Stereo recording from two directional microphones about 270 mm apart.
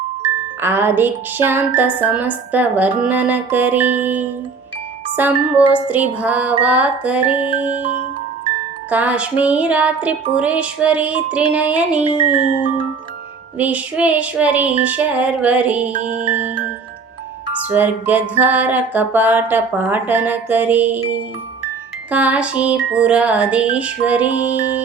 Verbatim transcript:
आदिक्षांत समस्त वर्णन करी संभो स्त्रीभावा करी काश्मीरा त्रिपुरेश्वरी त्रिनयनी विश्वेश्वरी शर्वरी स्वर्गद्वार कपाट पाटन करी काशीपुराधीश्वरी।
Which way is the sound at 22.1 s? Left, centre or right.
Centre.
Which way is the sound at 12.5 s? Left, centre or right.
Centre.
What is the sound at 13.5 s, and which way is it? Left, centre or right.
Speech, centre.